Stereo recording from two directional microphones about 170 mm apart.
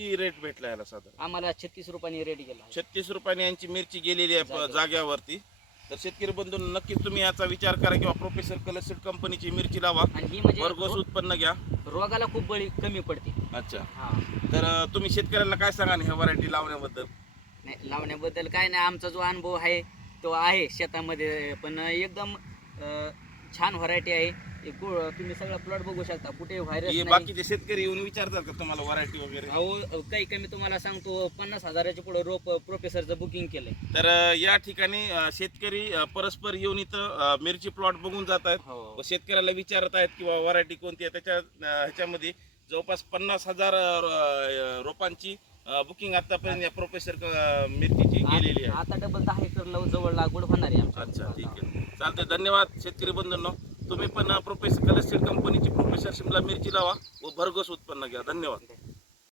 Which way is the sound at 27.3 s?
15° right (ahead or behind).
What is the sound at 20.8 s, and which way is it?
Speech, 70° left (ahead or behind).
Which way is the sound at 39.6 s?
35° right (ahead or behind).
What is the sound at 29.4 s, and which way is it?
Speech, 75° left (ahead or behind).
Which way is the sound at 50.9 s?
15° right (ahead or behind).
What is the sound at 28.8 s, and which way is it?
Speech, 30° left (ahead or behind).